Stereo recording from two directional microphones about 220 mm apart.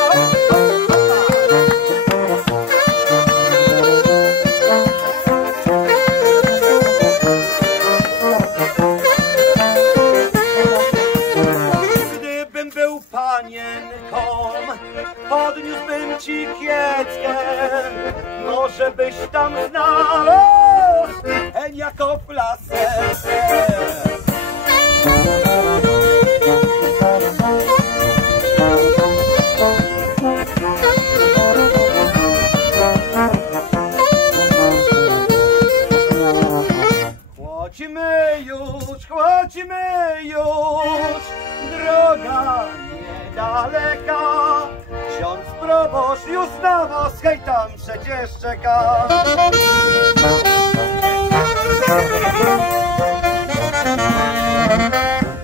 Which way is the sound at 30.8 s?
20° left (ahead or behind).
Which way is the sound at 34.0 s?
20° left (ahead or behind).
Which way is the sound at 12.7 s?
Centre (ahead or behind).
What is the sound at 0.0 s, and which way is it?
Music, 20° left (ahead or behind).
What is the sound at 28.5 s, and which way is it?
Music, 30° left (ahead or behind).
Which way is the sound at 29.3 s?
20° left (ahead or behind).